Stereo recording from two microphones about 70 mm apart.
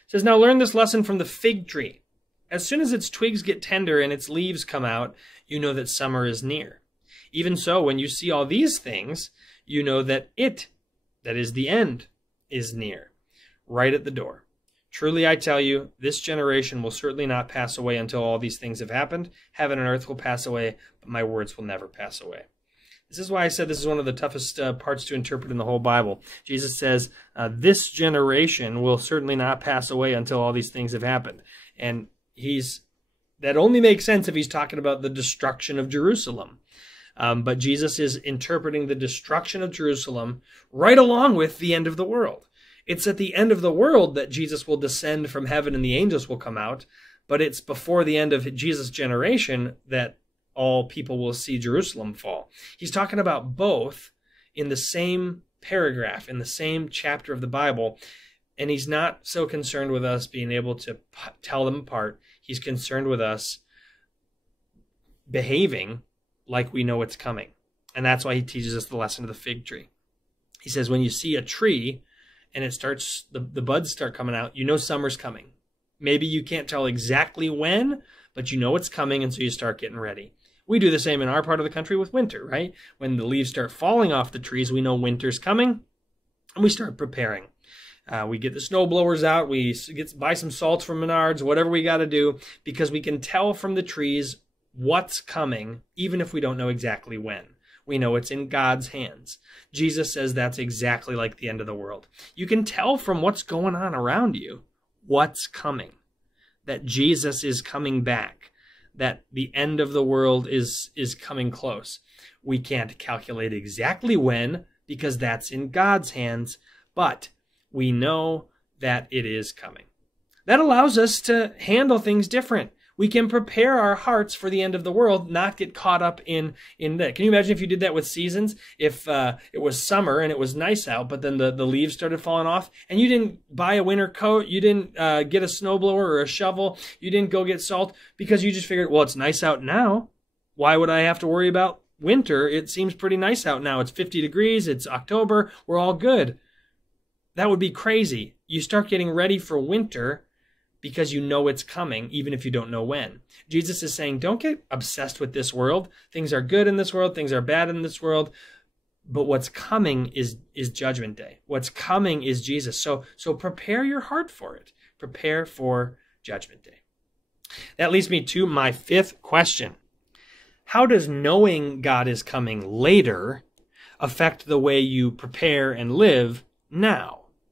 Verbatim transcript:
It says, now learn this lesson from the fig tree. As soon as its twigs get tender and its leaves come out, you know that summer is near. Even so, when you see all these things, you know that it, that is the end, is near, right at the door. Truly I tell you, this generation will certainly not pass away until all these things have happened. Heaven and earth will pass away, but my words will never pass away. This is why I said this is one of the toughest uh, parts to interpret in the whole Bible. Jesus says, uh, this generation will certainly not pass away until all these things have happened. And he's that only makes sense if he's talking about the destruction of Jerusalem. Um, but Jesus is interpreting the destruction of Jerusalem right along with the end of the world. It's at the end of the world that Jesus will descend from heaven and the angels will come out. But it's before the end of Jesus' generation that all people will see Jerusalem fall. He's talking about both in the same paragraph, in the same chapter of the Bible, and he's not so concerned with us being able to p- tell them apart. He's concerned with us behaving like we know what's coming. And that's why he teaches us the lesson of the fig tree. He says, when you see a tree and it starts, the, the buds start coming out, you know summer's coming. Maybe you can't tell exactly when, but you know it's coming, and so you start getting ready. We do the same in our part of the country with winter, right? When the leaves start falling off the trees, we know winter's coming, and we start preparing. Uh, we get the snow blowers out, we get buy some salts from Menards, whatever we got to do, because we can tell from the trees what's coming, even if we don't know exactly when. We know it's in God's hands. Jesus says that's exactly like the end of the world. You can tell from what's going on around you what's coming, that Jesus is coming back, that the end of the world is, is coming close. We can't calculate exactly when, because that's in God's hands, but we know that it is coming. That allows us to handle things different. We can prepare our hearts for the end of the world, not get caught up in, in that. Can you imagine if you did that with seasons? If uh, it was summer and it was nice out, but then the, the leaves started falling off, and you didn't buy a winter coat, you didn't uh, get a snowblower or a shovel, you didn't go get salt, because you just figured, well, it's nice out now. Why would I have to worry about winter? It seems pretty nice out now. It's fifty degrees, it's October, we're all good. That would be crazy. You start getting ready for winter because you know it's coming, even if you don't know when. Jesus is saying, don't get obsessed with this world. Things are good in this world. Things are bad in this world. But what's coming is, is Judgment Day. What's coming is Jesus. So, so prepare your heart for it. Prepare for Judgment Day. That leads me to my fifth question. How does knowing God is coming later affect the way you prepare and live now?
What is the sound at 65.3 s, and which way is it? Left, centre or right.
Speech, centre.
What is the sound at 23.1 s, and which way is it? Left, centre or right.
Speech, centre.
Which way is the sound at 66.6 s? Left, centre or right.
Centre.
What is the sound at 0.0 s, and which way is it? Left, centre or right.
Speech, right.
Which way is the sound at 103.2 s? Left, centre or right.
Centre.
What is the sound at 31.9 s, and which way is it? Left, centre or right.
Speech, centre.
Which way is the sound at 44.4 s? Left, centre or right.
Centre.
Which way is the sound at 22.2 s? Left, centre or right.
Centre.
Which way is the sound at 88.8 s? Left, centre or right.
Centre.